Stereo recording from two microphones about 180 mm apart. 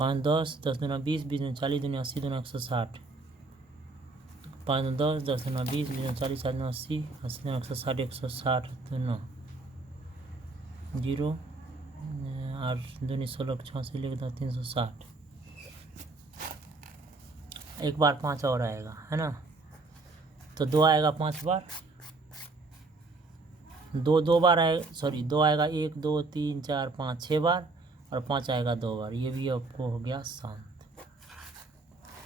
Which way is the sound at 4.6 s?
30° right (ahead or behind).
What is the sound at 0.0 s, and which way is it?
Speech, 25° right (ahead or behind).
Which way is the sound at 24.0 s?
25° right (ahead or behind).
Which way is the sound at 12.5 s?
30° right (ahead or behind).